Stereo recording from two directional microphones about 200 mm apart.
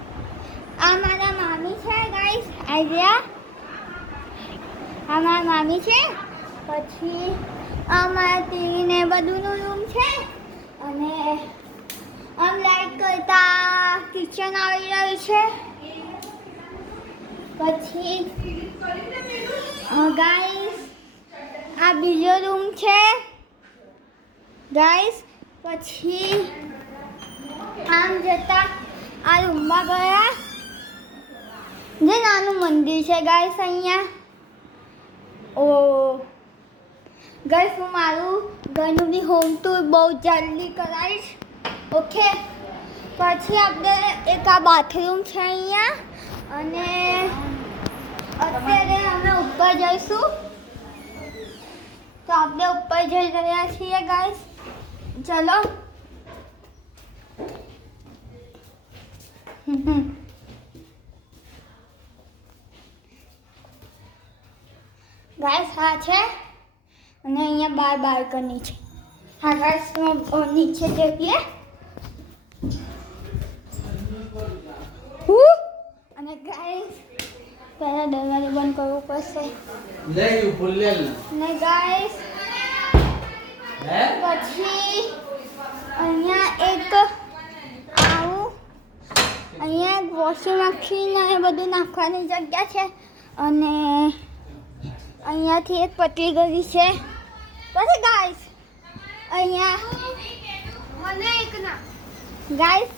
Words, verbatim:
આ મારા મામી છે ગાઈસ, આઈડિયા. આ મારા મામી છે. પછી આ મારા ટીવી ને બધુંનું રૂમ છે. અને આમ લાઈટ કરતા કિચન આવી રહ્યું છે. પછી ગાઈસ આ બીજો રૂમ છે ગાઈસ. પછી આમ જતા આ રૂમમાં ગયા જે નાનું મંદિર છે ગાઈસ અહીંયા. ઓ ગાઈસ હું મારું ઘરનું બી હોમ ટૂર બહુ જલ્દી કરાવીશ. ઓકે. પછી આપણે એક આ બાથરૂમ છે અહીંયા. અને અત્યારે અમે ઉપર જઈશું. તો આપણે ઉપર જઈ રહ્યા છીએ ગાઈસ. ચલો. ગાઈસ આ છે અને અહીંયા બાર બાલ્કની છે. હા ગાઈસ નીચે જઈએ. અને ગાઈસ પહેલા દરવાજો બંધ કરવું પડશે. નહીં ફૂલ લે ને ગાઈસ. પછી અહીંયા એક આવું અહીંયા વોશિંગ મશીન ને બધું નાખવાની જગ્યા છે. અને અહીંયાથી એક પતલી ગળી છે. પછી ગાઈસ અહીંયા મને એક ના ગાઈસ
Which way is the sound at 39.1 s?
25° left (ahead or behind).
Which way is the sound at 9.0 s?
15° right (ahead or behind).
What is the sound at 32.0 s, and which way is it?
A child's voice, centre (ahead or behind).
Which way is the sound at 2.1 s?
40° right (ahead or behind).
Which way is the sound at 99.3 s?
15° right (ahead or behind).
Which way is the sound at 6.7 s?
Centre (ahead or behind).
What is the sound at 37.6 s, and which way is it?
A child's voice, centre (ahead or behind).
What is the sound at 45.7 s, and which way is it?
Child singing, 5° left (ahead or behind).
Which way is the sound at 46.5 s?
5° right (ahead or behind).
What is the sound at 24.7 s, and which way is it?
Child singing, 35° right (ahead or behind).